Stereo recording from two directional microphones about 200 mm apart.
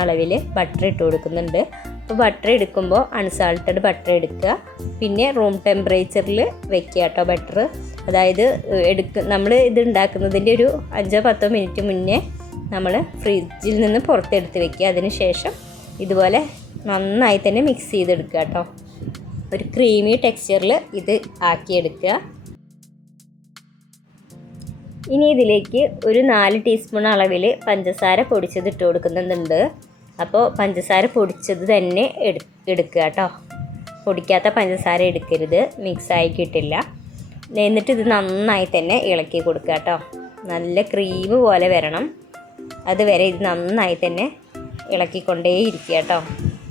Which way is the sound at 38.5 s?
15° left (ahead or behind).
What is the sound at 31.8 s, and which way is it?
Speech, centre (ahead or behind).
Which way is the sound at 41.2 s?
10° right (ahead or behind).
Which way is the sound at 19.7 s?
25° left (ahead or behind).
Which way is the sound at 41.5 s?
10° left (ahead or behind).